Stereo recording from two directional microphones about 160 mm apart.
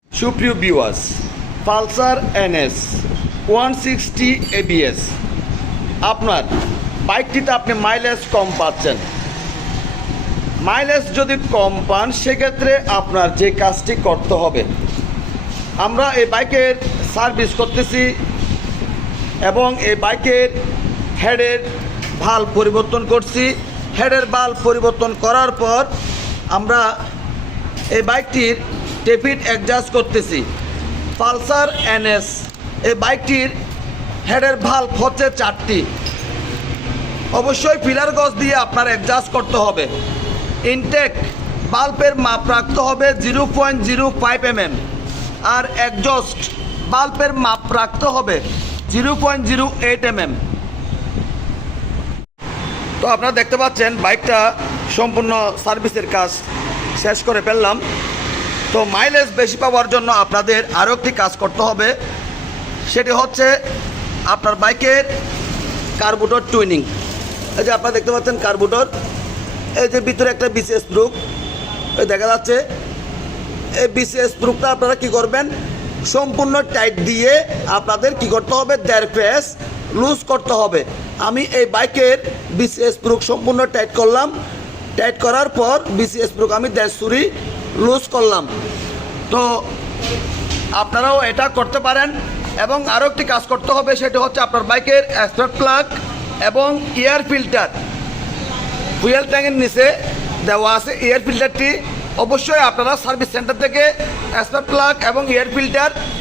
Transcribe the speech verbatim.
সুপ্রিয় viewers, Pulsar NS one sixty ABS আপনার বাইকটিতে আপনি মাইলেজ কম পাচ্ছেন। মাইলেজ যদি কম পান সেক্ষেত্রে আপনার যে কাজটি করতে হবে, আমরা এই বাইকের সার্ভিস করতেছি এবং এই বাইকের হেডের ভাল্ব পরিবর্তন করছি। হেডের ভাল্ব পরিবর্তন করার পর আমরা এই বাইকটির টেপিট অ্যাডজাস্ট করতেছি। পালসার এনএস এই বাইকটির হেডের ভাল্ব হচ্ছে চারটি, অবশ্যই পিলার গজ দিয়ে আপনার অ্যাডজাস্ট করতে হবে। ইনটেক বাল্বের মাপ রাখতে হবে zero point zero five M M, আর এক্সজস্ট বাল্বের মাপ রাখতে হবে zero point zero eight M M. তো আপনারা দেখতে পাচ্ছেন বাইকটা সম্পূর্ণ সার্ভিসের কাজ শেষ করে ফেললাম। তো মাইলেজ বেশি পাওয়ার জন্য আপনাদের আরও একটি কাজ করতে হবে, সেটি হচ্ছে আপনার বাইকের কার্বুরেটর টুইনিং। এই যে আপনারা দেখতে পাচ্ছেন কার্বুরেটর, এই যে ভিতরে একটা বিসিএস স্প্রুক এই দেখা যাচ্ছে। এই বিসিএস স্প্রুকটা আপনারা কি করবেন, সম্পূর্ণ টাইট দিয়ে আপনাদের কি করতে হবে, দেড় ফেস লুজ করতে হবে। আমি এই বাইকের বিসিএস স্প্রুক সম্পূর্ণ টাইট করলাম। টাইট করার পর বিসিএস স্প্রুক আমি দেড় সুরি লুজ করলাম। তো আপনারাও এটা করতে পারেন। এবং আরও একটি কাজ করতে হবে, সেটা হচ্ছে আপনার বাইকের স্পার্ক প্লাগ এবং এয়ার ফিল্টার ফুয়েল ট্যাঙ্কের নিচে দেওয়া আছে। এয়ার ফিল্টারটি অবশ্যই আপনারা সার্ভিস সেন্টার থেকে স্পার্ক প্লাগ এবং এয়ার ফিল্টার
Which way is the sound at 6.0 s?
5° left (ahead or behind).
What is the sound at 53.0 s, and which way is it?
Speech, 10° left (ahead or behind).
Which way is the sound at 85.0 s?
15° left (ahead or behind).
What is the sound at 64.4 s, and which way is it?
A man's voice, 15° left (ahead or behind).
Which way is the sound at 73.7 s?
20° left (ahead or behind).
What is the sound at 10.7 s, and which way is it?
A man's voice, 5° left (ahead or behind).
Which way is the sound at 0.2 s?
10° left (ahead or behind).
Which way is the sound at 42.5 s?
5° left (ahead or behind).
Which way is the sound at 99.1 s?
5° left (ahead or behind).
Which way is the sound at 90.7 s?
10° left (ahead or behind).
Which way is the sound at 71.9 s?
15° left (ahead or behind).